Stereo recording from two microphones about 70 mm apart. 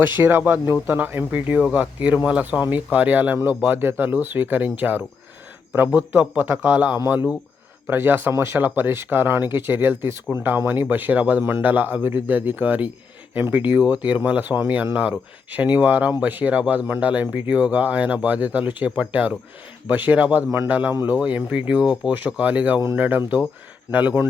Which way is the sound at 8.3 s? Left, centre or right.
Right.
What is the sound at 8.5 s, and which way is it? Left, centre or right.
Speech, right.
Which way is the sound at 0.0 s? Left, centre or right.
Right.